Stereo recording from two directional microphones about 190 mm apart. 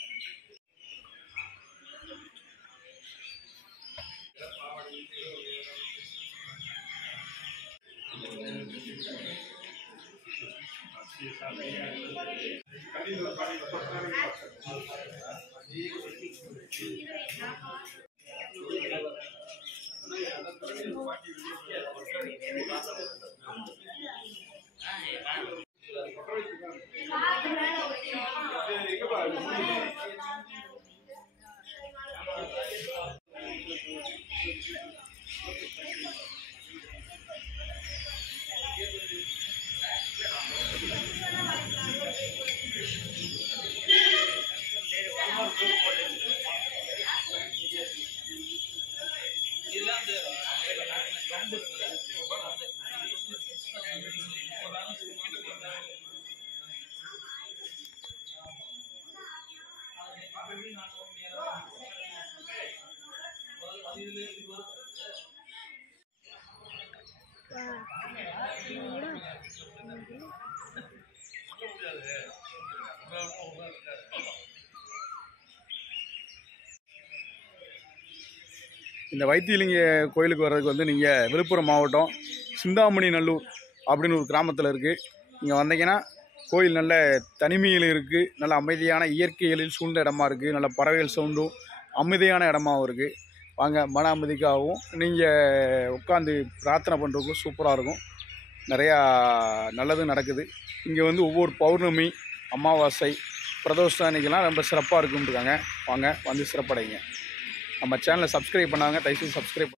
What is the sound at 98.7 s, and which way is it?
Speech, 5° right (ahead or behind).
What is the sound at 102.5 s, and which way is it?
Speech, 15° left (ahead or behind).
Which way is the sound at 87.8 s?
5° right (ahead or behind).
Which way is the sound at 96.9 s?
15° left (ahead or behind).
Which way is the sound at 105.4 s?
Centre (ahead or behind).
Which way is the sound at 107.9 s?
5° right (ahead or behind).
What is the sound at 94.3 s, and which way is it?
Speech, 15° left (ahead or behind).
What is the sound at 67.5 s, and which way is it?
Speech, 40° left (ahead or behind).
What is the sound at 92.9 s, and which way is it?
Speech, 5° right (ahead or behind).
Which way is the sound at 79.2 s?
5° right (ahead or behind).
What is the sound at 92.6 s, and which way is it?
Speech, 15° left (ahead or behind).